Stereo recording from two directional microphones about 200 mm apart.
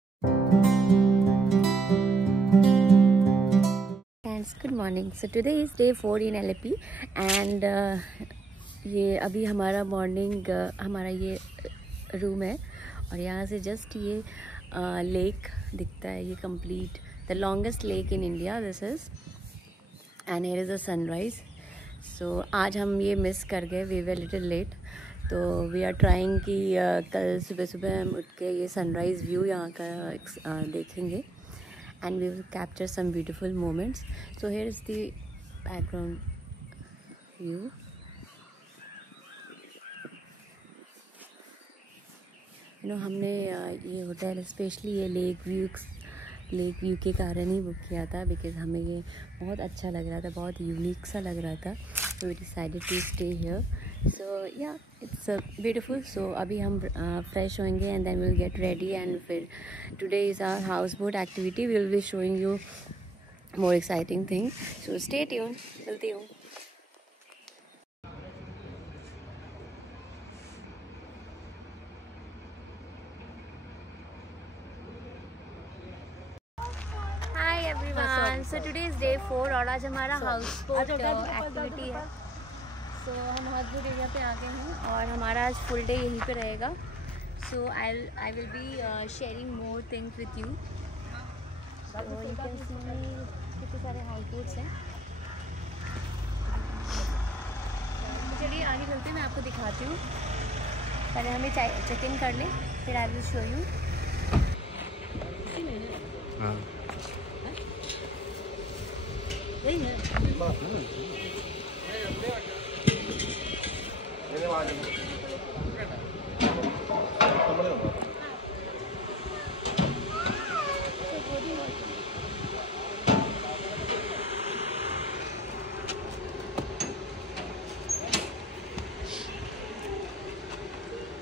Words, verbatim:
Good morning. So today is day four in L A P and ये अभी हमारा morning uh, हमारा ये रूम है और यहाँ से जस्ट ये लेक uh, दिखता है। ये complete the longest lake in India this is and here is a sunrise. सो आज हम ये मिस कर गए, वी वर लिटिल लेट। तो वी आर ट्राइंग कि uh, कल सुबह सुबह हम उठ के ये सनराइज़ व्यू यहाँ का uh, देखेंगे and we will capture some beautiful moments. So here is the background view. You know, हमने ये होटल स्पेशली ये लेक व्यू लेक व्यू के कारण ही बुक किया था बिकॉज हमें ये बहुत अच्छा लग रहा था, बहुत यूनिक सा लग रहा था। So we decided to stay here. So yeah, it's uh, beautiful. So अभी हम फ्रेश uh, होंगे and then we'll get ready and फिर today is our houseboat activity. We will be showing you more exciting things. So stay tuned. मिलती हूँ। Hi everyone. So today is day four और आज हमारा houseboat activity है। सो so, हम houseboat area पे आ गए हैं और हमारा आज फुल डे यहीं पे रहेगा। सो आई I will be sharing more things with you. So you can see कितने सारे हाउसबोट्स हैं। चलिए आगे चलते हैं, मैं आपको दिखाती हूँ। पहले हमें चेक इन कर लें फिर आई विल शो यू।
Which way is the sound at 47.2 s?
10° right (ahead or behind).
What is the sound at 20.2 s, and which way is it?
A woman's voice, centre (ahead or behind).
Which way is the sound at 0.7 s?
Centre (ahead or behind).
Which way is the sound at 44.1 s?
15° right (ahead or behind).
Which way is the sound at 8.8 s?
10° right (ahead or behind).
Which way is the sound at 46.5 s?
20° right (ahead or behind).